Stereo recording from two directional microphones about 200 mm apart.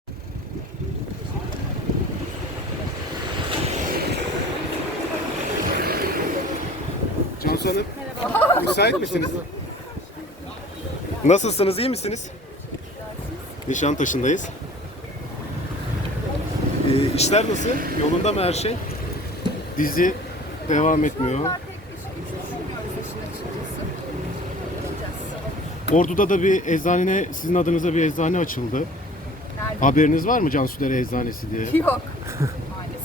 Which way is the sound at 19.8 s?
45° left (ahead or behind).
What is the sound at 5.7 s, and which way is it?
Vehicle, 50° right (ahead or behind).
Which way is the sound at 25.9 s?
40° left (ahead or behind).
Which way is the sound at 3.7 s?
45° right (ahead or behind).